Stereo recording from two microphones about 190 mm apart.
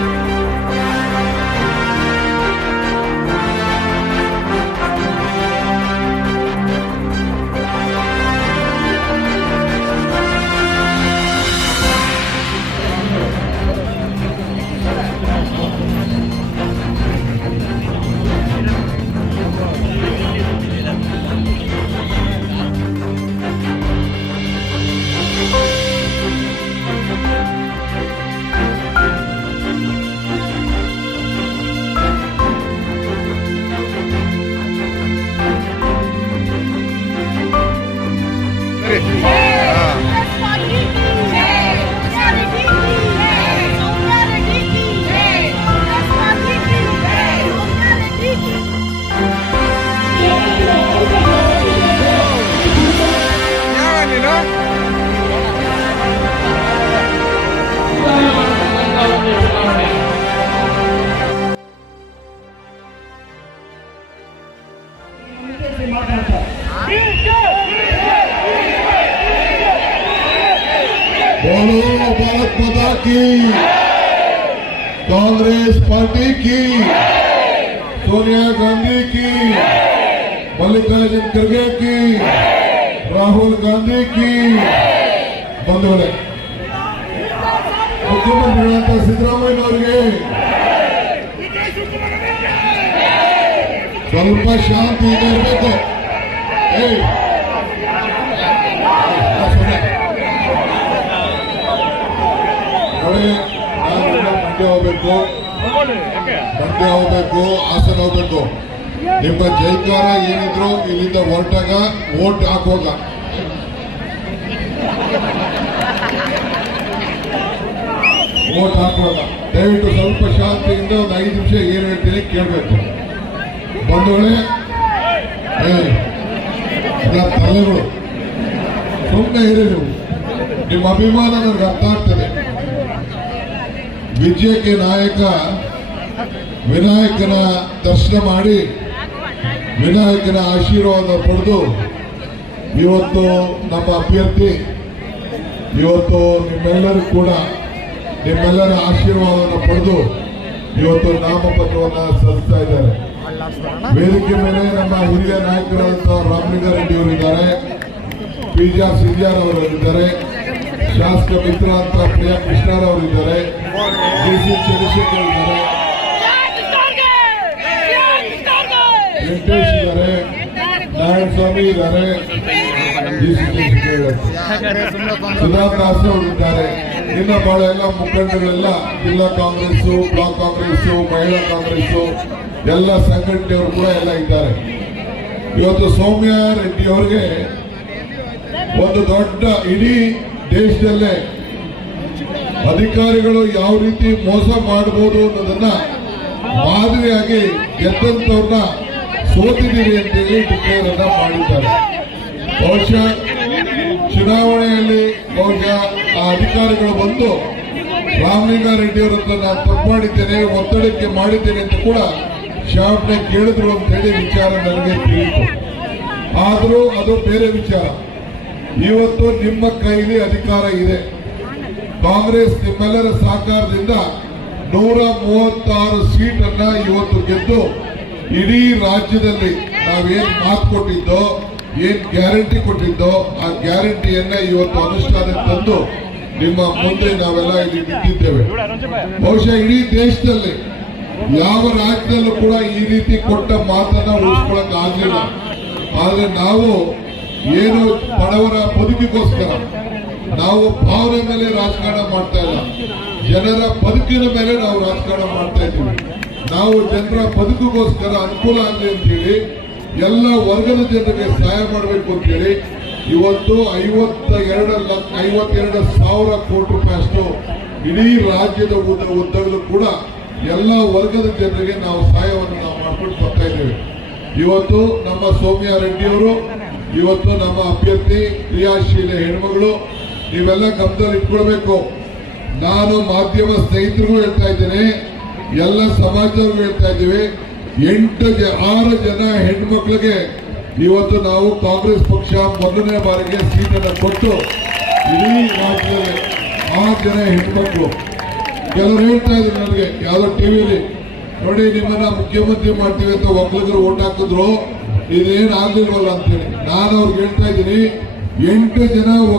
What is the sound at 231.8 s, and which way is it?
A man's voice, 65° right (ahead or behind).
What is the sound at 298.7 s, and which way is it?
A man's voice, 60° right (ahead or behind).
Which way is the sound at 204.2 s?
65° right (ahead or behind).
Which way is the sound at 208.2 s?
65° right (ahead or behind).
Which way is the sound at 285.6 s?
60° right (ahead or behind).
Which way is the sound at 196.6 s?
65° right (ahead or behind).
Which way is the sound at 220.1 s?
60° right (ahead or behind).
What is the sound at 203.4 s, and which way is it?
Chatter, 40° left (ahead or behind).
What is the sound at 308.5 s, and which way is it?
A man's voice, 60° right (ahead or behind).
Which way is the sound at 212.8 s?
60° right (ahead or behind).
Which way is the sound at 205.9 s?
35° left (ahead or behind).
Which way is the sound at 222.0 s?
65° right (ahead or behind).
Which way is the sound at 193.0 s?
65° right (ahead or behind).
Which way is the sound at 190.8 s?
65° right (ahead or behind).